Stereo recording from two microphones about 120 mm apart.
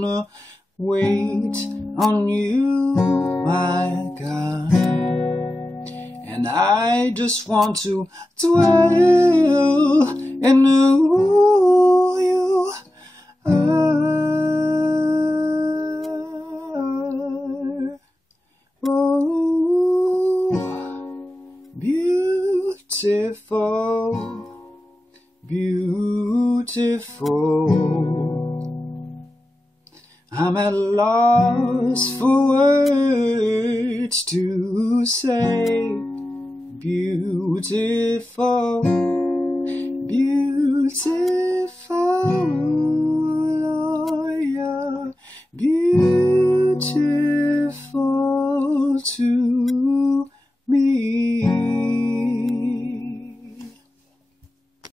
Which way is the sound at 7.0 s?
10° left (ahead or behind).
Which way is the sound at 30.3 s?
25° right (ahead or behind).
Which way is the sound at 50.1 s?
5° left (ahead or behind).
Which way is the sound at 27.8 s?
35° left (ahead or behind).